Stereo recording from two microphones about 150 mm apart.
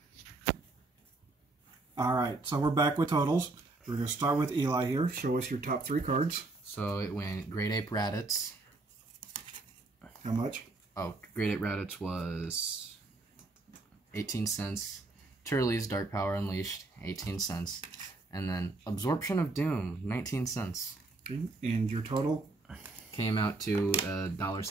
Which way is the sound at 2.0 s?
20° right (ahead or behind).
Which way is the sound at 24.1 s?
15° left (ahead or behind).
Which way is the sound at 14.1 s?
20° left (ahead or behind).